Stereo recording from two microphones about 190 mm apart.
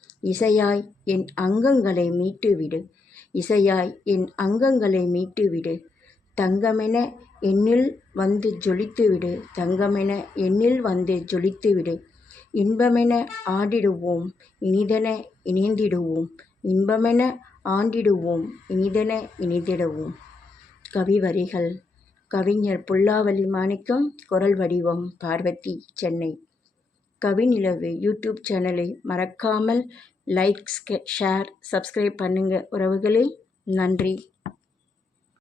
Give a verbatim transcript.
இசையாய் என் அங்கங்களை மீட்டுவிடு, இசையாய் என் அங்கங்களை மீட்டுவிடு. தங்கமென என்னில் வந்து ஜொலித்துவிடு, தங்கமென என்னில் வந்து ஜொலித்துவிடு. இன்பமென ஆடிடுவோம், இனிதென இணைந்திடுவோம், இன்பமென ஆண்டிடுவோம், இனிதென இணைந்திடுவோம். கவி வரிகள் கவிஞர் புல்லாவலி மாணிக்கம், குரல் வடிவம் பார்வதி, சென்னை. கவிநிலவு யூடியூப் சேனலை மறக்காமல் லைக், ஷேர், சப்ஸ்கிரைப் பண்ணுங்க உறவுகளே. நன்றி.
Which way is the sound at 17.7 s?
10° left (ahead or behind).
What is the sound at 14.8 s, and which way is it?
A woman's voice, 10° left (ahead or behind).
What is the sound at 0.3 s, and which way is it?
A woman's voice, 10° left (ahead or behind).